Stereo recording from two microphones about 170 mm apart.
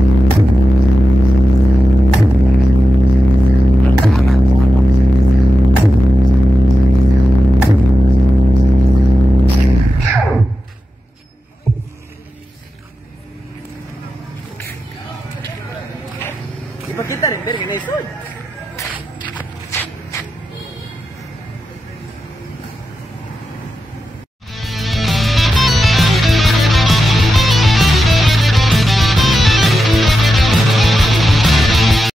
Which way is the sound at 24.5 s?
Centre (ahead or behind).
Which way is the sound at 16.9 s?
15° left (ahead or behind).